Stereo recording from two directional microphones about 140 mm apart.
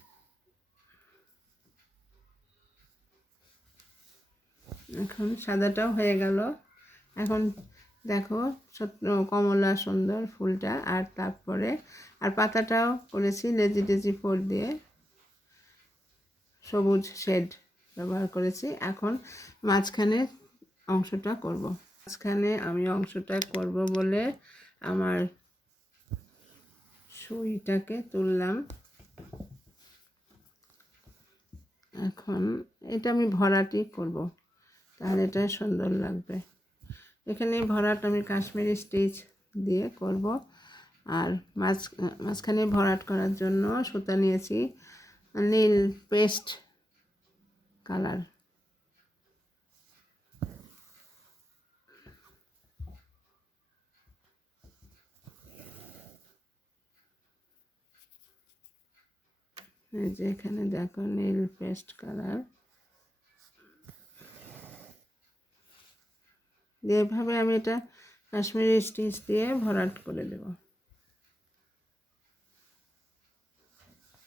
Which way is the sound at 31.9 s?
30° left (ahead or behind).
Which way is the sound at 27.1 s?
15° left (ahead or behind).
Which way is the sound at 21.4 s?
15° left (ahead or behind).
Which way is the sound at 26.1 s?
20° right (ahead or behind).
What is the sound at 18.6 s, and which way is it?
Speech, 20° left (ahead or behind).